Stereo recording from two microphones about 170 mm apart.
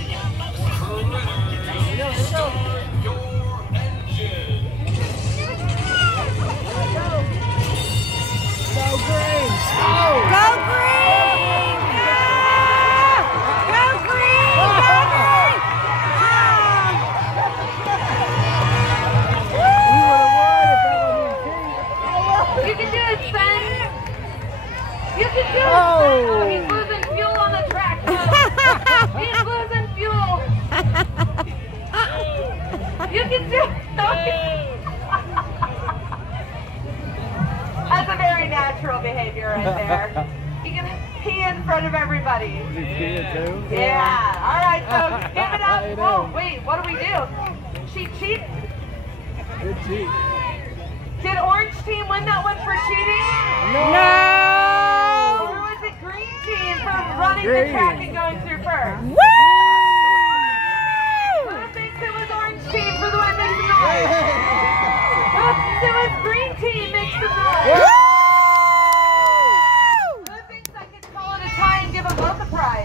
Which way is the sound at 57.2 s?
10° left (ahead or behind).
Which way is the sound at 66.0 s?
10° left (ahead or behind).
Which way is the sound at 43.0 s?
40° left (ahead or behind).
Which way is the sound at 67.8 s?
25° right (ahead or behind).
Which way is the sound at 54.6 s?
15° right (ahead or behind).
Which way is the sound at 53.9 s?
10° right (ahead or behind).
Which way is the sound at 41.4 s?
10° left (ahead or behind).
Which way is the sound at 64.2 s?
60° right (ahead or behind).